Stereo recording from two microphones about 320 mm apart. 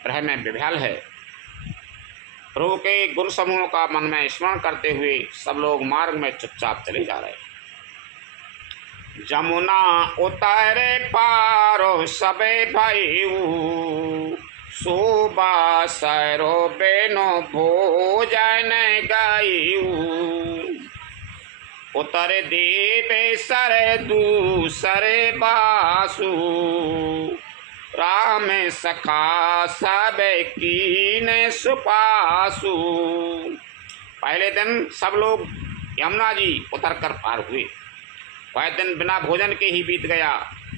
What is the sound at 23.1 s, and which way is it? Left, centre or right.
Speech, right.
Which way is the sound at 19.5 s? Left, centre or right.
Right.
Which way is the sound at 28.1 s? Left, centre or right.
Right.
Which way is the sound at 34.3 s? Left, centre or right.
Right.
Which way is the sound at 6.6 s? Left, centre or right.
Right.